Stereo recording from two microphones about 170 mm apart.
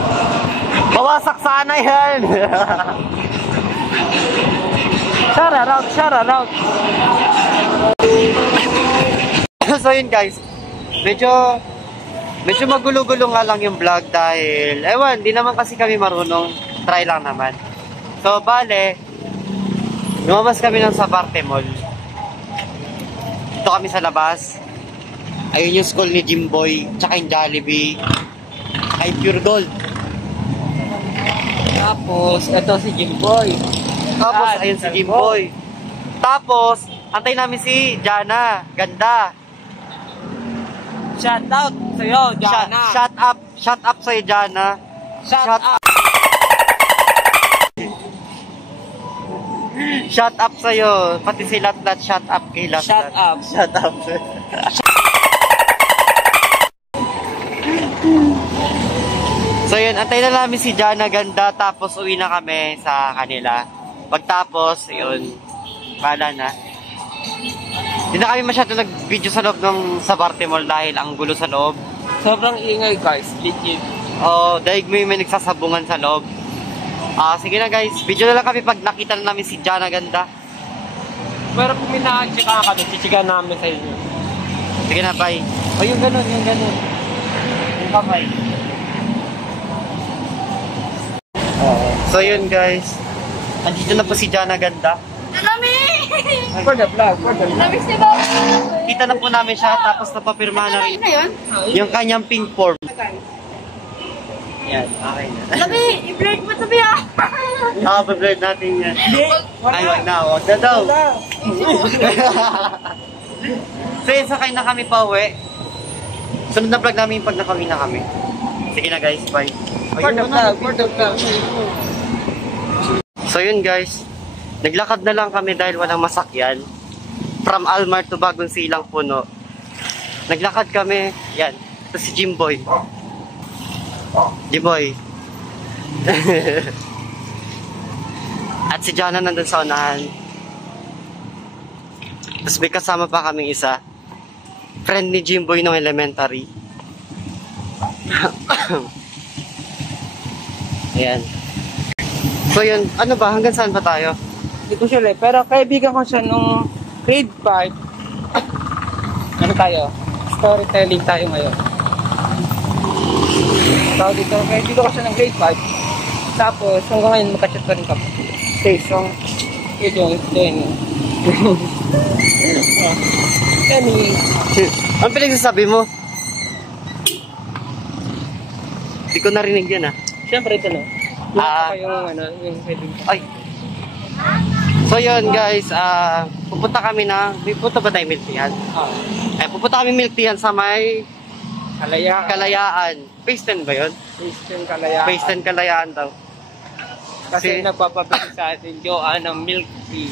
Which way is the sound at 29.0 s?
55° left (ahead or behind).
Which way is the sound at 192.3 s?
25° left (ahead or behind).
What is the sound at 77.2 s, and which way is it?
Speech, centre (ahead or behind).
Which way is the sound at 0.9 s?
5° left (ahead or behind).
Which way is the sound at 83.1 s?
45° left (ahead or behind).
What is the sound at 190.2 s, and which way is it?
Speech, 25° left (ahead or behind).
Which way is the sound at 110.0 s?
Centre (ahead or behind).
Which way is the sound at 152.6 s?
20° left (ahead or behind).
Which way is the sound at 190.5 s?
15° left (ahead or behind).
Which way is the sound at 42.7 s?
60° left (ahead or behind).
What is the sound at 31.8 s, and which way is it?
Speech, 40° left (ahead or behind).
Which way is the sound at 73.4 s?
45° left (ahead or behind).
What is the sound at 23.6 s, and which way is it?
Speech, 5° left (ahead or behind).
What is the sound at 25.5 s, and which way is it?
Speech, 55° left (ahead or behind).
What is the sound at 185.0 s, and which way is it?
Speech, 25° left (ahead or behind).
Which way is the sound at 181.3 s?
30° left (ahead or behind).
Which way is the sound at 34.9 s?
15° right (ahead or behind).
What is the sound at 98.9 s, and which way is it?
Speech, 5° right (ahead or behind).